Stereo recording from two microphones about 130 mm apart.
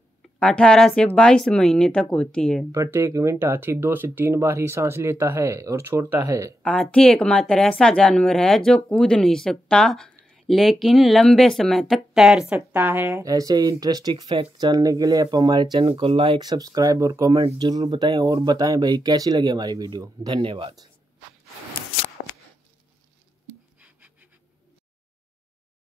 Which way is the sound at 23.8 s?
10° right (ahead or behind).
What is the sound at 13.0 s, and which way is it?
Speech, 25° right (ahead or behind).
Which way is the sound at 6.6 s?
10° left (ahead or behind).